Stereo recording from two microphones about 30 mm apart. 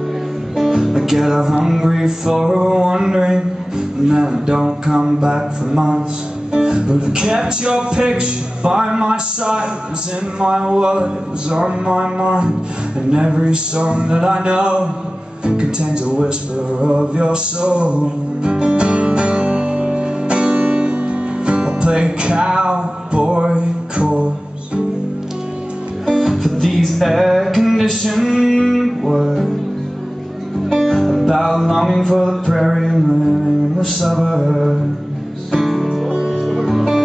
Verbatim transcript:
I get a hungry for a wandering, and then I don't come back for months. But I kept your picture by my side. It was in my wallet, it was on my mind. And every song that I know contains a whisper of your soul. I play cowboy chords for these air-conditioned words about longing for the prairie and living in the suburbs.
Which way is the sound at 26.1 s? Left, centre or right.
Centre.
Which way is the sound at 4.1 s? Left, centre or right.
Right.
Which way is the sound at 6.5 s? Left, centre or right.
Right.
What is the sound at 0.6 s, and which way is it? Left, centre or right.
Music, centre.